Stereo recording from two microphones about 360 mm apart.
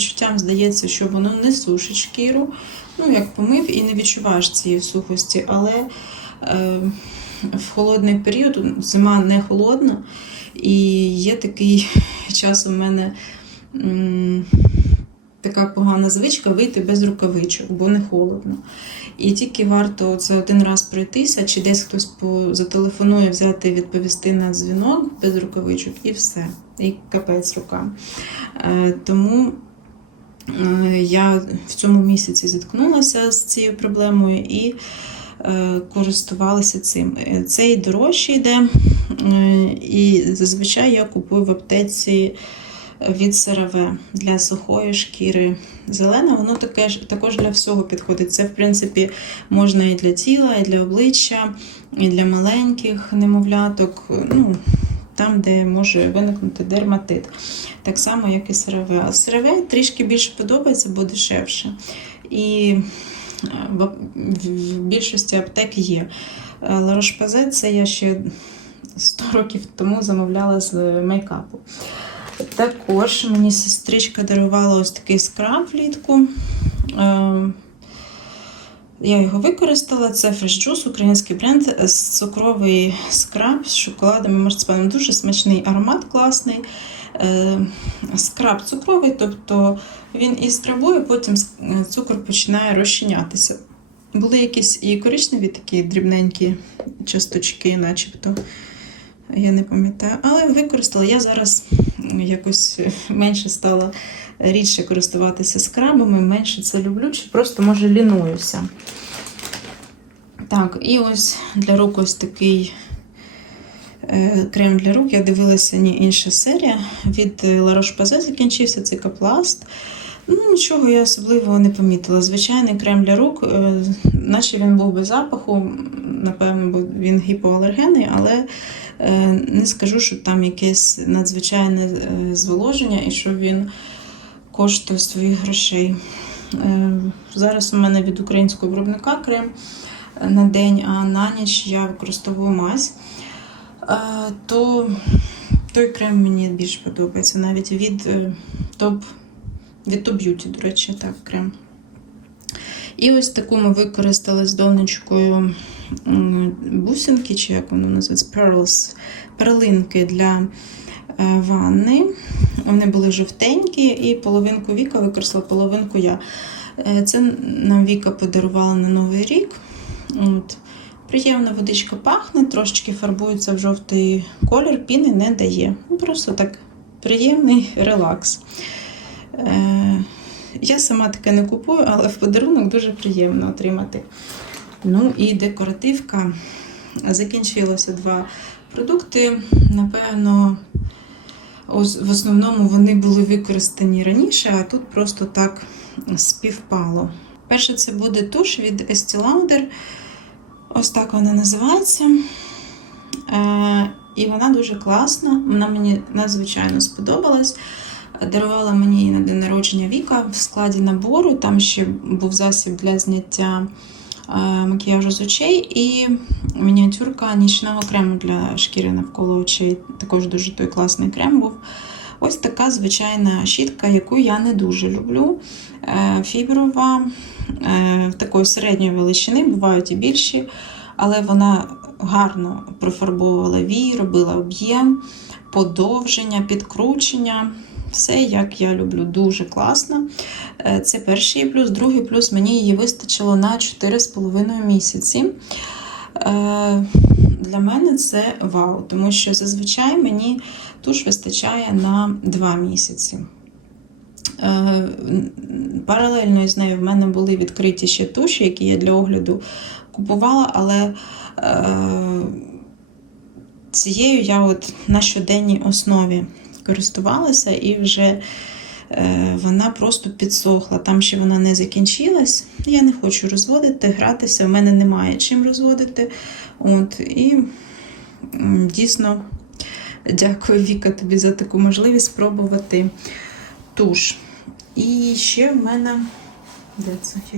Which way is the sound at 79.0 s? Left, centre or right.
Centre.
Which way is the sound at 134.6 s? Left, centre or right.
Centre.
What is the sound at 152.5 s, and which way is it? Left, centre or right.
Speech, right.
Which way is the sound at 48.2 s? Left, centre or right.
Right.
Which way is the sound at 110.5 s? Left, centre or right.
Centre.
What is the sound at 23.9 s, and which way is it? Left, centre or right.
Speech, right.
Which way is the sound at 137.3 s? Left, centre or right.
Centre.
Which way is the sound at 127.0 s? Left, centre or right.
Right.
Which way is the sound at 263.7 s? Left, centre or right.
Centre.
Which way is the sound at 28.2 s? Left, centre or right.
Right.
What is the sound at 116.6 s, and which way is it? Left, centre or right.
Speech, centre.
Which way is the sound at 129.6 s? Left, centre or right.
Centre.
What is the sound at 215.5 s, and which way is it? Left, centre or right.
Speech, centre.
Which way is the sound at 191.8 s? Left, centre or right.
Centre.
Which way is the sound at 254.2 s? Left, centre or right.
Centre.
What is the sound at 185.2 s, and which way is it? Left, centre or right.
Speech, centre.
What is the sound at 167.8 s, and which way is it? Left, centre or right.
Speech, centre.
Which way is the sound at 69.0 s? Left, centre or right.
Centre.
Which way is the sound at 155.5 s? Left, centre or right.
Centre.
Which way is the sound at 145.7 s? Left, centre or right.
Right.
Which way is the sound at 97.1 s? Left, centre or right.
Right.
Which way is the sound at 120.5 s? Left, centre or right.
Centre.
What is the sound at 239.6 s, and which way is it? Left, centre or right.
Speech, centre.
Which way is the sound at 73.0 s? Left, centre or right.
Centre.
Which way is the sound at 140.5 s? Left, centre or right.
Centre.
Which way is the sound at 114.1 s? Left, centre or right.
Right.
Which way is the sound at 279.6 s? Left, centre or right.
Right.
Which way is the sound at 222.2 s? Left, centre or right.
Centre.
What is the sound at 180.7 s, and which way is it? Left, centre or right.
Speech, right.